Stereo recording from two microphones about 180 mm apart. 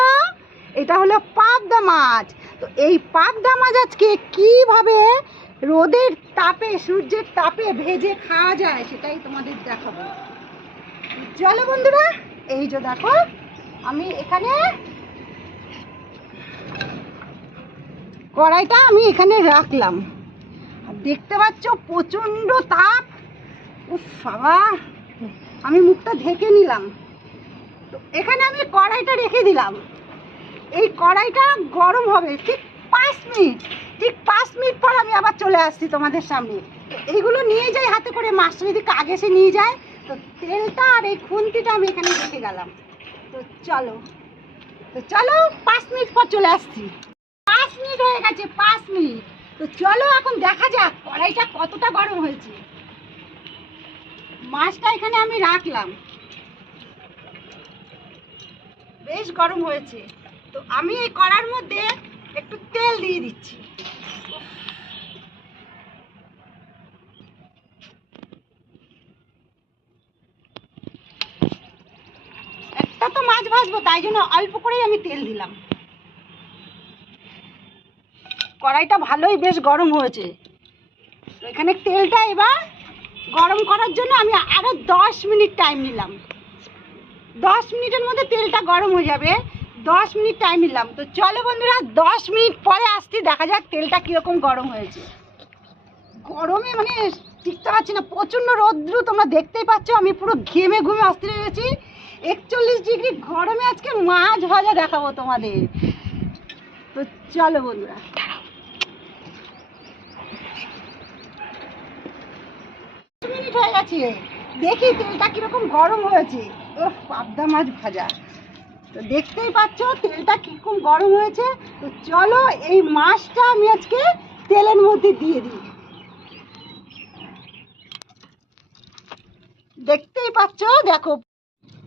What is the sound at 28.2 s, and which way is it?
A woman's voice, 15° left (ahead or behind).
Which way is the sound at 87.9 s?
10° left (ahead or behind).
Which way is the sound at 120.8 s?
5° left (ahead or behind).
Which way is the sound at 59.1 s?
5° left (ahead or behind).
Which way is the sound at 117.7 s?
Centre (ahead or behind).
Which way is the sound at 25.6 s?
10° left (ahead or behind).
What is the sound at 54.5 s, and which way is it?
A woman's voice, 5° left (ahead or behind).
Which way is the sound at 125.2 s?
5° left (ahead or behind).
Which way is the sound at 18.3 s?
30° right (ahead or behind).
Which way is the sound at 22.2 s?
10° right (ahead or behind).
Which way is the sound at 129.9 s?
25° left (ahead or behind).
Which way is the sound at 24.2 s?
10° right (ahead or behind).